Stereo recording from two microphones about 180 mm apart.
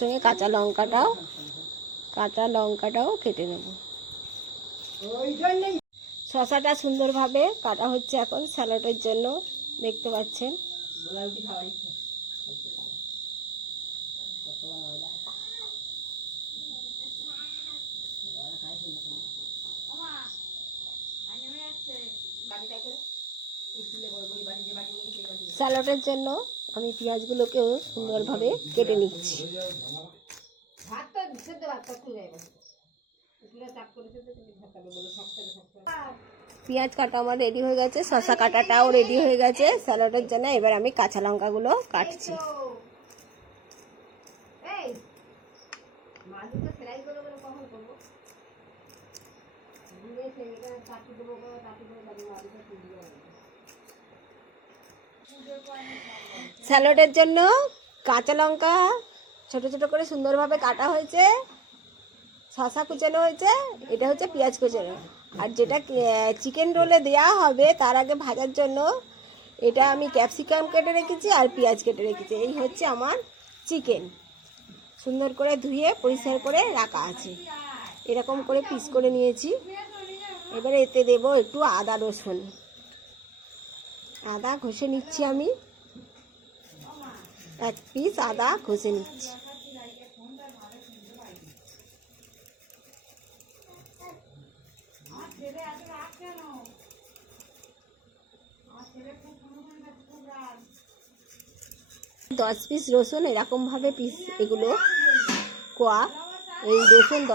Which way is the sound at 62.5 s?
25° right (ahead or behind).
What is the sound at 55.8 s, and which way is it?
A woman's voice, 45° right (ahead or behind).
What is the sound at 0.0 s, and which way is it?
Speech, 35° right (ahead or behind).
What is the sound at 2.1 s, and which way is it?
Speech, 35° right (ahead or behind).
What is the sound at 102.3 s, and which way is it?
Speech, 20° right (ahead or behind).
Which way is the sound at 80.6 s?
25° right (ahead or behind).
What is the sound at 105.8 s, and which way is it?
Speech, 20° right (ahead or behind).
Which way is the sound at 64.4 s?
20° right (ahead or behind).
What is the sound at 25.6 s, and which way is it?
Speech, 15° right (ahead or behind).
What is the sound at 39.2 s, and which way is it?
A woman's voice, 35° right (ahead or behind).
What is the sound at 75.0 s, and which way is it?
A woman's voice, 25° right (ahead or behind).